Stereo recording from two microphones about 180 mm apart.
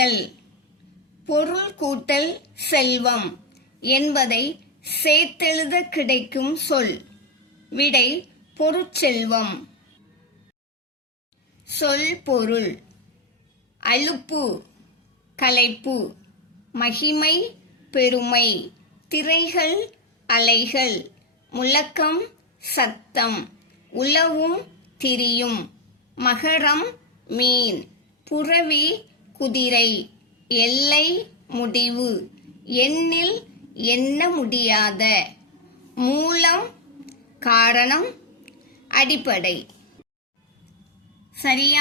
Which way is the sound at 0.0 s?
65° left (ahead or behind).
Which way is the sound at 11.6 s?
70° left (ahead or behind).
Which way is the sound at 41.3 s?
65° left (ahead or behind).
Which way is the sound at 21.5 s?
60° left (ahead or behind).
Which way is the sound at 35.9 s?
60° left (ahead or behind).